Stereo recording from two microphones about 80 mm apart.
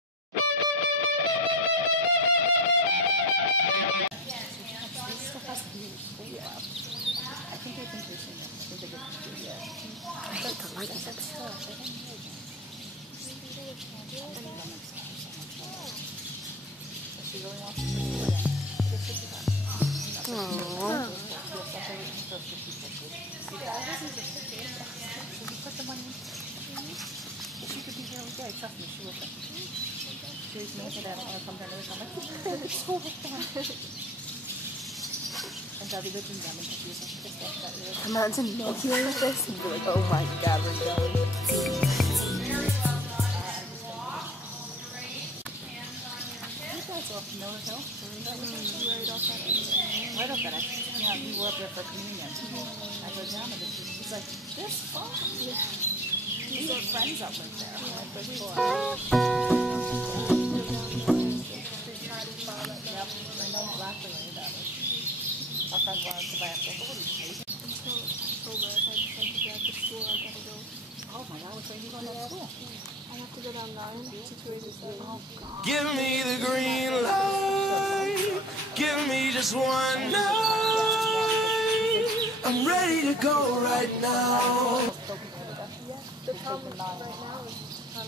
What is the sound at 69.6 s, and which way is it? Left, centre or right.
Bird, centre.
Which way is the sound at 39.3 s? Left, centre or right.
Left.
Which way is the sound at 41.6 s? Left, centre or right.
Centre.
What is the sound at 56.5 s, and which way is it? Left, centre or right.
Speech, right.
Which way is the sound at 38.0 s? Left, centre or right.
Left.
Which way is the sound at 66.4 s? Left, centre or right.
Centre.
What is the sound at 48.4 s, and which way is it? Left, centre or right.
Speech, right.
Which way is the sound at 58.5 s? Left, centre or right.
Centre.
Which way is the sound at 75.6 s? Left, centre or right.
Centre.